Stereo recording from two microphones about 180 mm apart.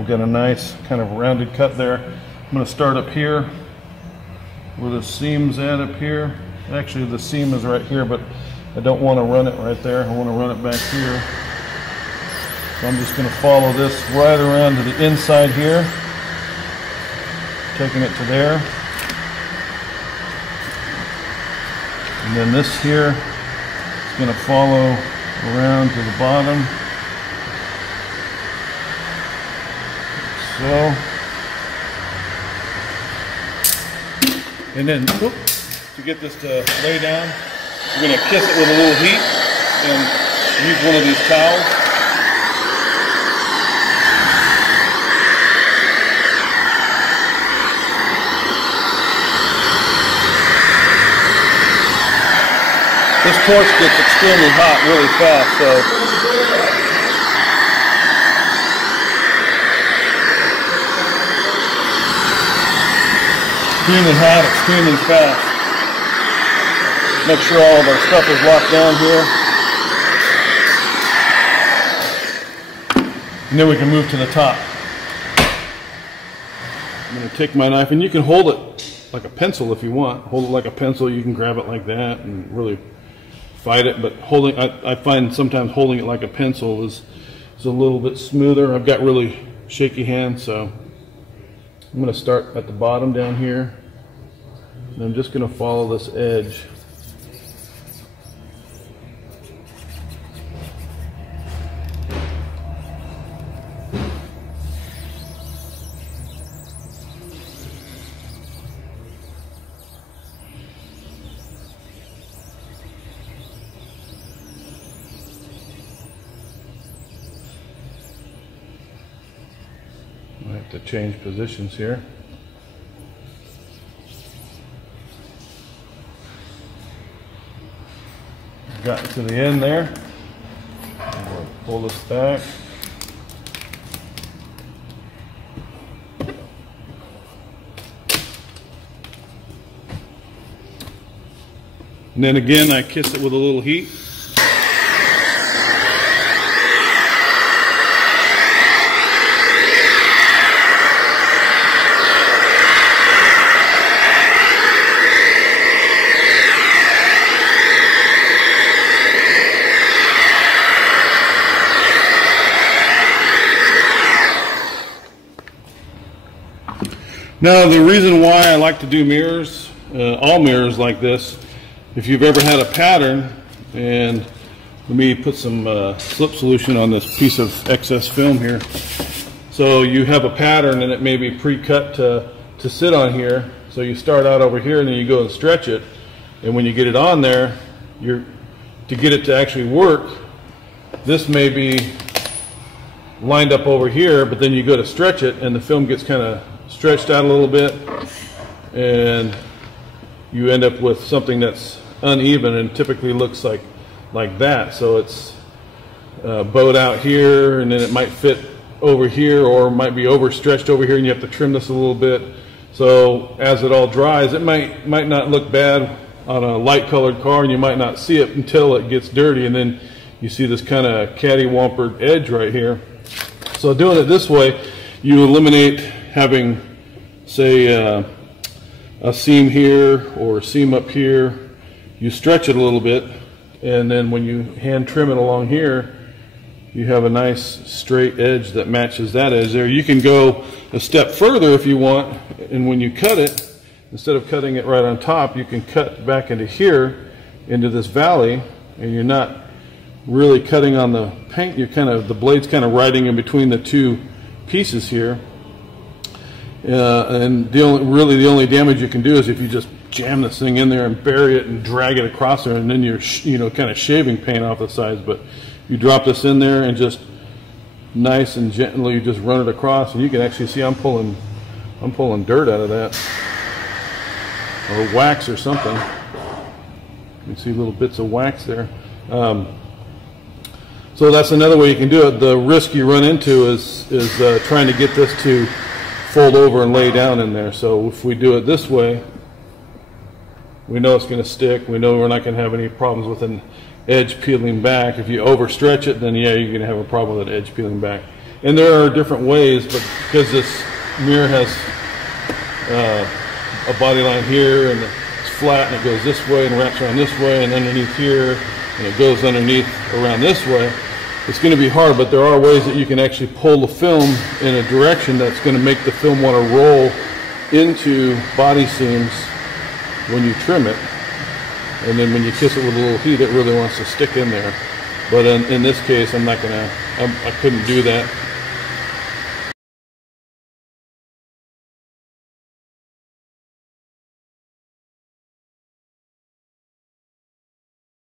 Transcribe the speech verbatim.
We've got a nice kind of rounded cut there. I'm going to start up here where the seam's at up here. Actually the seam is right here, but I don't want to run it right there. I want to run it back here. So I'm just going to follow this right around to the inside here, taking it to there. And then this here is going to follow around to the bottom. So. And then whoop, to get this to lay down, we're going to kiss it with a little heat and use one of these towels. This torch gets extremely hot really fast, so extremely hot, extremely fast. Make sure all of our stuff is locked down here. And then we can move to the top. I'm going to take my knife, and you can hold it like a pencil if you want. Hold it like a pencil, you can grab it like that and really fight it, but holding, I, I find sometimes holding it like a pencil is, is a little bit smoother. I've got really shaky hands, so I'm going to start at the bottom down here, and I'm just going to follow this edge. I have to change positions here. Gotten to the end there. We'll pull this back. And then again, I kiss it with a little heat. Now, the reason why I like to do mirrors, uh, all mirrors like this, if you've ever had a pattern, and let me put some uh, slip solution on this piece of excess film here. So you have a pattern and it may be pre-cut to, to sit on here. So you start out over here and then you go and stretch it. And when you get it on there, you're, to get it to actually work, this may be lined up over here, but then you go to stretch it and the film gets kind of stretched out a little bit and you end up with something that's uneven and typically looks like like that. So it's uh, bowed out here and then it might fit over here or might be overstretched over here and you have to trim this a little bit. So as it all dries, it might might not look bad on a light colored car and you might not see it until it gets dirty, and then you see this kind of catty-wampered edge right here. So doing it this way, you eliminate having, say, uh, a seam here or a seam up here. You stretch it a little bit, and then when you hand trim it along here, you have a nice straight edge that matches that edge there. You can go a step further if you want, and when you cut it, instead of cutting it right on top, you can cut back into here, into this valley, and you're not really cutting on the paint. You're kind of, the blade's kind of riding in between the two pieces here. Uh, and the only, really the only damage you can do is if you just jam this thing in there and bury it and drag it across there, and then you're sh you know kind of shaving paint off the sides. But you drop this in there and just nice and gently just run it across, and you can actually see I'm pulling I'm pulling dirt out of that, or wax or something. You can see little bits of wax there. Um, so that's another way you can do it. The risk you run into is is uh, trying to get this to fold over and lay down in there. So if we do it this way, we know it's going to stick. We know we're not going to have any problems with an edge peeling back. If you overstretch it, then yeah, you're going to have a problem with an edge peeling back. And there are different ways, but because this mirror has uh, a body line here and it's flat and it goes this way and wraps around this way and underneath here and it goes underneath around this way, it's going to be hard. But there are ways that you can actually pull the film in a direction that's going to make the film want to roll into body seams when you trim it, and then when you kiss it with a little heat, it really wants to stick in there. But in, in this case, I'm not gonna, I'm, I couldn't do that.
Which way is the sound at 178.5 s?
Centre (ahead or behind).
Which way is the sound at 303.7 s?
30° right (ahead or behind).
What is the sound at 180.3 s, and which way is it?
A man's voice, 40° right (ahead or behind).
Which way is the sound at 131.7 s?
20° right (ahead or behind).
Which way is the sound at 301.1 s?
30° right (ahead or behind).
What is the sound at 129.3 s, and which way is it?
Speech, 20° right (ahead or behind).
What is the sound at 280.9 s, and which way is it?
A man's voice, 25° right (ahead or behind).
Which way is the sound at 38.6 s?
Centre (ahead or behind).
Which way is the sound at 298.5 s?
30° right (ahead or behind).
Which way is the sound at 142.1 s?
40° right (ahead or behind).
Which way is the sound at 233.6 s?
25° right (ahead or behind).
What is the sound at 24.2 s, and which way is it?
Speech, centre (ahead or behind).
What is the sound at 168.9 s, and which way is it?
Speech, 35° right (ahead or behind).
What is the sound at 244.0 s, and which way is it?
A man's voice, 25° right (ahead or behind).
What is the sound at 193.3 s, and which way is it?
A man's voice, 25° right (ahead or behind).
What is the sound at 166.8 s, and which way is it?
Speech, 65° right (ahead or behind).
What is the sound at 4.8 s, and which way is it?
A man's voice, centre (ahead or behind).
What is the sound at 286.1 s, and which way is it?
A man's voice, 20° right (ahead or behind).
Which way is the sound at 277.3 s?
25° right (ahead or behind).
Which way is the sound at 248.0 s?
20° right (ahead or behind).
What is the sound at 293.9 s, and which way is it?
A man's voice, 30° right (ahead or behind).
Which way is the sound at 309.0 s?
35° right (ahead or behind).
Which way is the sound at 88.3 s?
20° right (ahead or behind).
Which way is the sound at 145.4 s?
15° right (ahead or behind).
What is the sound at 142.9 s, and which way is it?
Speech, 55° right (ahead or behind).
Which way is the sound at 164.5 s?
25° right (ahead or behind).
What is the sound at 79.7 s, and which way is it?
Speech, 35° right (ahead or behind).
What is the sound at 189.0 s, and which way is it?
A man's voice, 30° right (ahead or behind).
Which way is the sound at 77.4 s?
35° right (ahead or behind).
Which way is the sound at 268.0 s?
25° right (ahead or behind).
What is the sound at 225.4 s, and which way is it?
A man's voice, 35° right (ahead or behind).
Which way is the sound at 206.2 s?
25° right (ahead or behind).